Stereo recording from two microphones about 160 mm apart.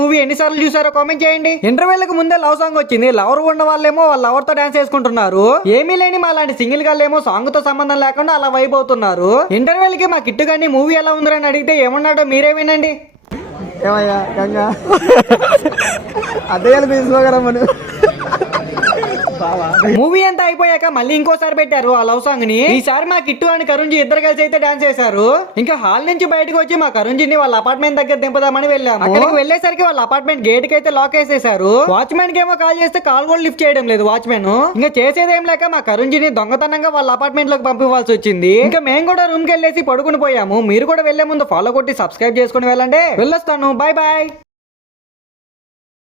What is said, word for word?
Movie ఎన్నిసార్లు చూసారో comment చేయండి. ఇంటర్వెల్ కు ముందే లవ్ సాంగ్ వచ్చింది. లవర్ ఉన్న వాళ్ళేమో వాళ్ళ లవర్ తో డాన్స్ చేసుకుంటున్నారు. ఏమీ లేని మా లాంటి సింగిల్ గాళ్ళేమో సాంగ్ తో సంబంధం లేకుండా అలా వైబ్ అవుతున్నారు. ఇంటర్వెల్ కి మా కిట్టు గాని మూవీ ఎలా ఉందని అడిగితే ఏమన్నాడో మీరే వినండి. ఏమయ్యా గంగా అదే తీసుకోగలమను మూవీ అంతా అయిపోయాక మళ్ళీ ఇంకోసారి పెట్టారు ఆ లవ్ సాంగ్ ని. ఈసారి మా కిట్టు అని కరుణ్జీ ఇద్దరు కలిసి అయితే డాన్స్ చేశారు. ఇంకా హాల్ నుంచి బయటకు వచ్చి మా కరుణ్జీని వాళ్ళ అపార్ట్మెంట్ దగ్గర దింపదామని వెళ్ళాము. అక్కడికి వెళ్లేసరికి వాళ్ళ అపార్ట్మెంట్ గేట్ కి అయితే లాక్ వేసేసారు. వాచ్మెన్ కి ఏమో కాల్ చేస్తే కాల్ కూడా లిఫ్ట్ చేయడం లేదు వాచ్మెన్. ఇంకా చేసేదేం లేక మా కరుణ్జీని దొంగతనంగా వాళ్ళ అపార్ట్మెంట్ లోకి పంపివ్వాల్సి వచ్చింది. ఇంకా మేము కూడా రూమ్ కి వెళ్ళేసి పడుకుని పోయాము. మీరు కూడా వెళ్లే ముందు ఫాలో కొట్టి సబ్స్క్రైబ్ చేసుకుని వెళ్ళండి. వెళ్ళొస్తాను. Bye bye.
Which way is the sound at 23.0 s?
30° left (ahead or behind).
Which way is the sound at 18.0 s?
Centre (ahead or behind).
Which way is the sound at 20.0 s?
40° left (ahead or behind).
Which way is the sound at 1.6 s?
20° left (ahead or behind).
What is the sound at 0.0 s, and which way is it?
Speech, 30° left (ahead or behind).